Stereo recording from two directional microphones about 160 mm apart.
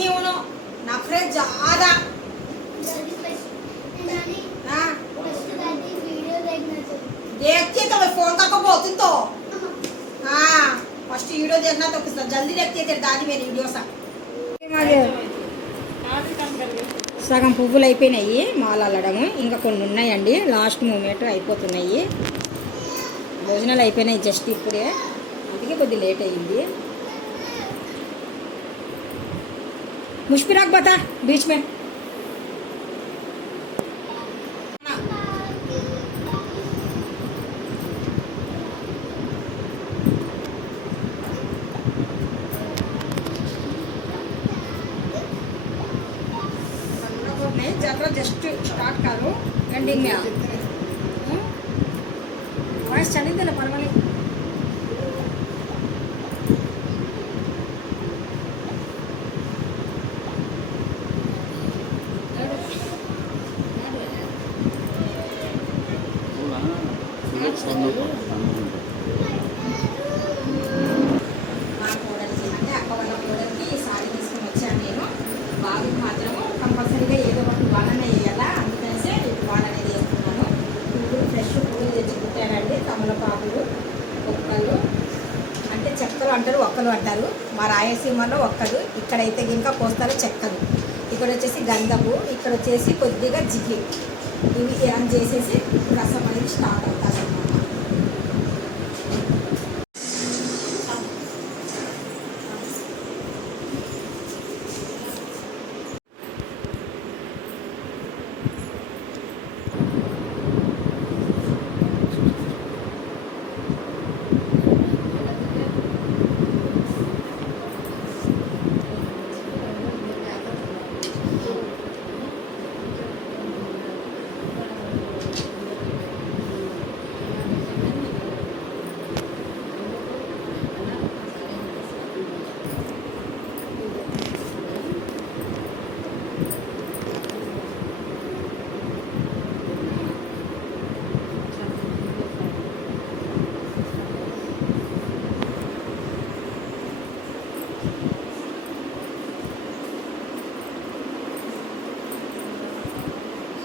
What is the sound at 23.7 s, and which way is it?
A woman's voice, 90° left.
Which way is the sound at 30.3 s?
90° left.